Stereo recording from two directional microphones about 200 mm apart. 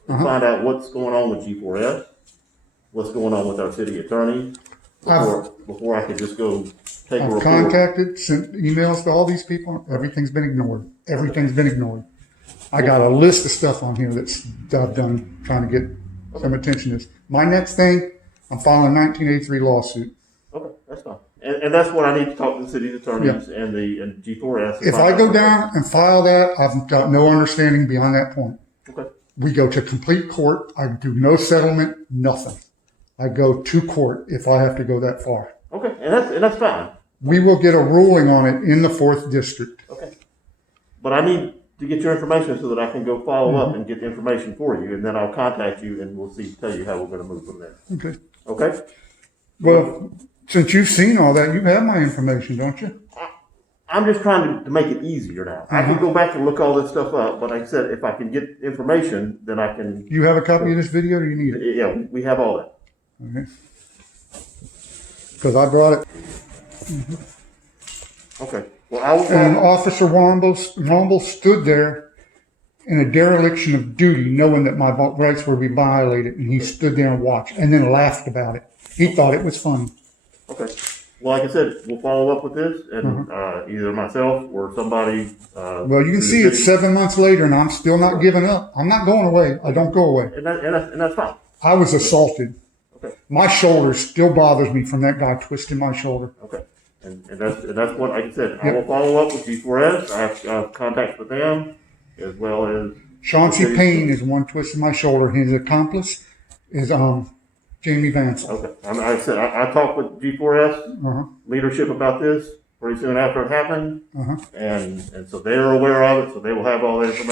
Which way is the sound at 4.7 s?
45° left (ahead or behind).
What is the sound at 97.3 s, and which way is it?
Speech, 15° left (ahead or behind).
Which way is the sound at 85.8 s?
45° left (ahead or behind).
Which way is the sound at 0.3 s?
15° left (ahead or behind).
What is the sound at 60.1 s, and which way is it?
Speech, 50° left (ahead or behind).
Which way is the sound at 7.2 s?
45° left (ahead or behind).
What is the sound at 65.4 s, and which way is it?
Speech, 50° left (ahead or behind).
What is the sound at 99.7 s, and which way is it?
Speech, 10° left (ahead or behind).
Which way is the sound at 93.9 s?
45° left (ahead or behind).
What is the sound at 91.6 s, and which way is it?
A man's voice, 45° left (ahead or behind).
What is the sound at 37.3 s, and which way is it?
Speech, 50° left (ahead or behind).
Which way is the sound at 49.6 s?
50° left (ahead or behind).